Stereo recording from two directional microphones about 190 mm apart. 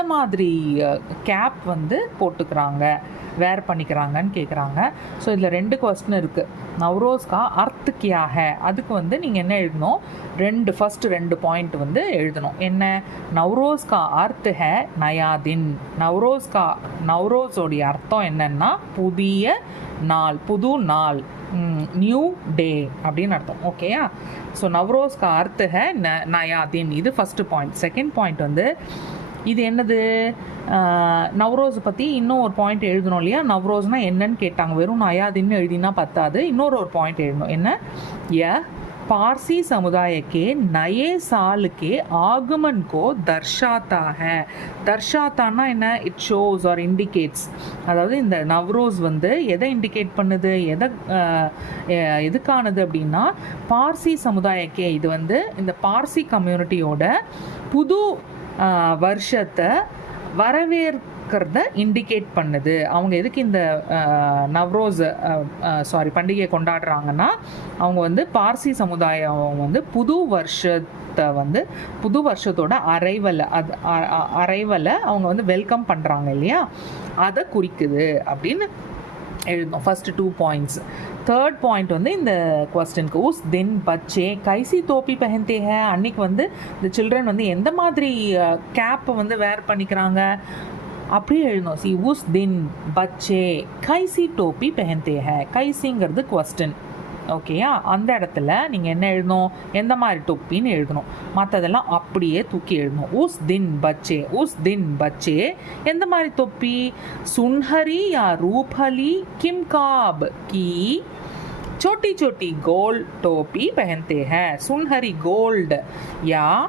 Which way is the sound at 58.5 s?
45° right (ahead or behind).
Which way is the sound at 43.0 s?
50° right (ahead or behind).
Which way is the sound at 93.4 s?
35° right (ahead or behind).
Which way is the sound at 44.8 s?
40° right (ahead or behind).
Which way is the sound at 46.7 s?
40° right (ahead or behind).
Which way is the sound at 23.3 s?
45° right (ahead or behind).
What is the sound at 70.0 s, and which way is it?
A woman's voice, 35° right (ahead or behind).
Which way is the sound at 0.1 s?
30° right (ahead or behind).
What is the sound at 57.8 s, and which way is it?
Speech, 30° right (ahead or behind).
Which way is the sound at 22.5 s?
40° right (ahead or behind).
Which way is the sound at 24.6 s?
35° right (ahead or behind).